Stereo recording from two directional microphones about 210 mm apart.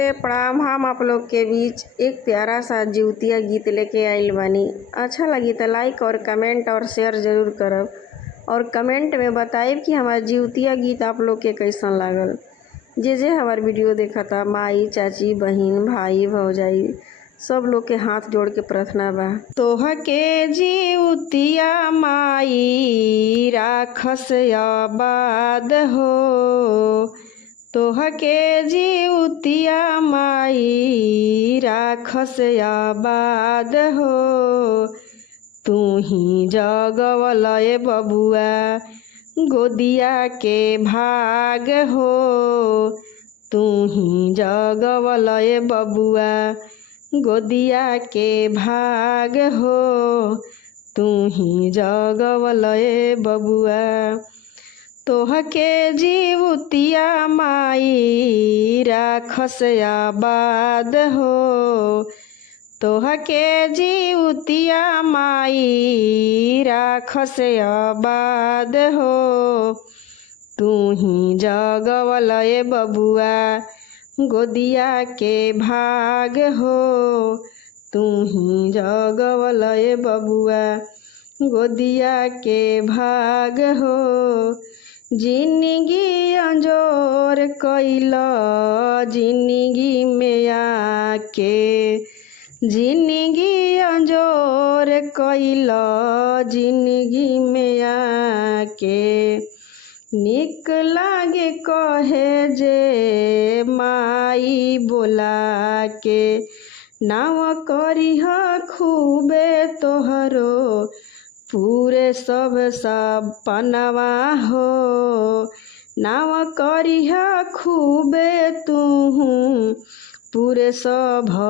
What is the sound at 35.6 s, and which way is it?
Mantra, 35° left (ahead or behind).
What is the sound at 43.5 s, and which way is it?
Mantra, 30° left (ahead or behind).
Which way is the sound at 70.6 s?
30° left (ahead or behind).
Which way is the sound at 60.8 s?
40° left (ahead or behind).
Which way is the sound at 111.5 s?
55° left (ahead or behind).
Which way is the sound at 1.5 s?
45° left (ahead or behind).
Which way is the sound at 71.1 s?
40° left (ahead or behind).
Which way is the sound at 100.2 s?
55° left (ahead or behind).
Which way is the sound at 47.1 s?
40° left (ahead or behind).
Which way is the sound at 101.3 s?
55° left (ahead or behind).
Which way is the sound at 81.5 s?
50° left (ahead or behind).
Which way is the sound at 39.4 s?
40° left (ahead or behind).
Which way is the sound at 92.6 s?
40° left (ahead or behind).